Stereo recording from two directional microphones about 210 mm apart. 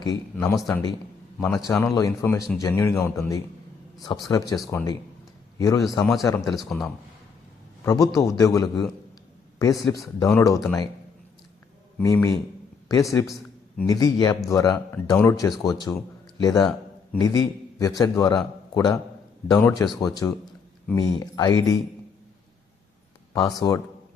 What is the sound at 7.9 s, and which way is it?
A man's voice, 15° left (ahead or behind).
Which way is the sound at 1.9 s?
15° left (ahead or behind).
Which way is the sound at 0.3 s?
15° left (ahead or behind).